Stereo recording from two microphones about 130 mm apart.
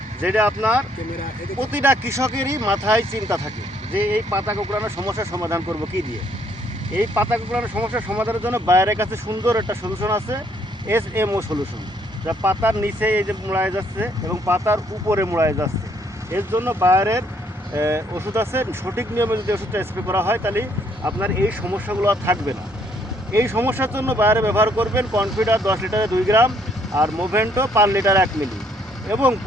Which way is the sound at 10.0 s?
20° right (ahead or behind).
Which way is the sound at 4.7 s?
25° right (ahead or behind).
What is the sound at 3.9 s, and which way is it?
Speech, 15° right (ahead or behind).